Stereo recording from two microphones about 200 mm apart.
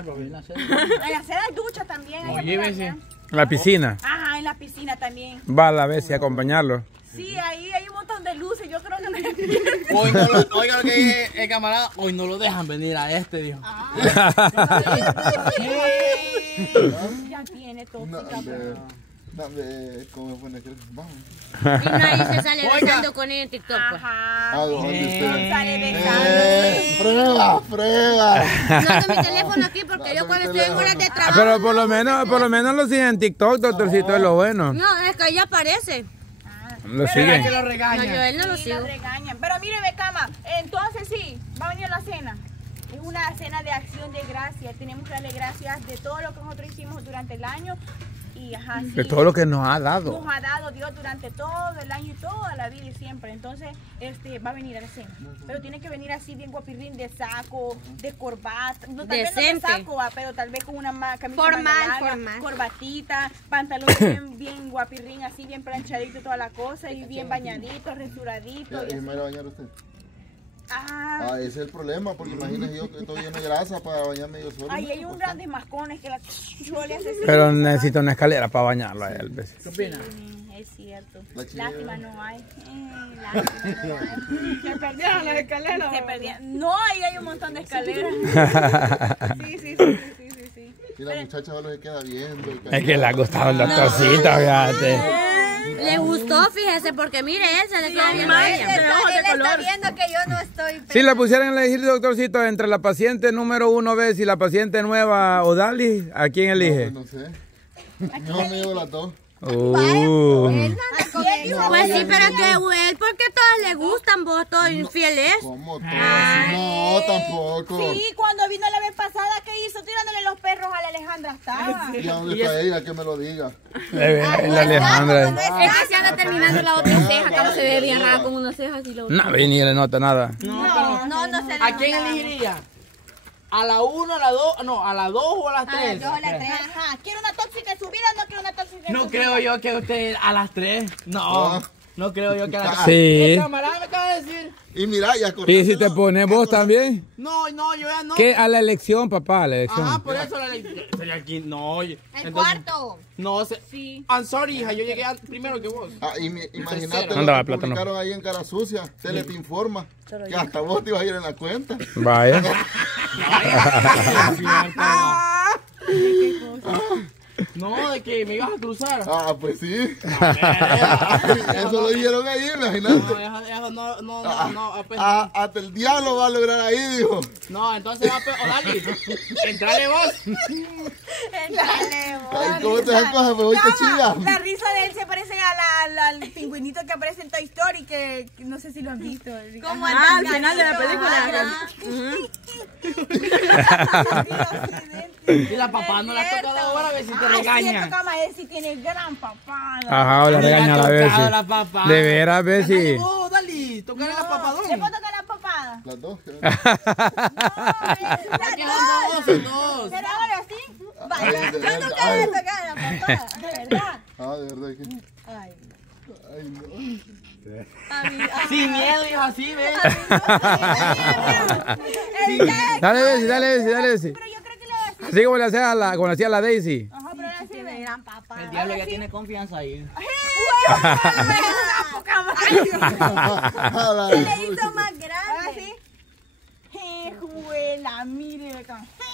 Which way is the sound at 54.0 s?
5° right (ahead or behind).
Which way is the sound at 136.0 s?
10° right (ahead or behind).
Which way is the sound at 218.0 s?
45° right (ahead or behind).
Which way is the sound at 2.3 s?
55° left (ahead or behind).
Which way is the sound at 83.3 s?
40° right (ahead or behind).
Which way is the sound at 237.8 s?
10° left (ahead or behind).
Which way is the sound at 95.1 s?
70° left (ahead or behind).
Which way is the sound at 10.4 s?
60° left (ahead or behind).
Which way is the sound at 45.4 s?
5° right (ahead or behind).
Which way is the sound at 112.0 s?
60° right (ahead or behind).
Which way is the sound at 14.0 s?
25° left (ahead or behind).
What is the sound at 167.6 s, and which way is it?
Speech, 30° left (ahead or behind).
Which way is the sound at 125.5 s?
55° right (ahead or behind).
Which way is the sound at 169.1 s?
10° left (ahead or behind).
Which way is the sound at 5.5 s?
10° left (ahead or behind).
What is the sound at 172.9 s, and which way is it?
Speech, 25° left (ahead or behind).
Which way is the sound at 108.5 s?
25° left (ahead or behind).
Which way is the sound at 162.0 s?
20° left (ahead or behind).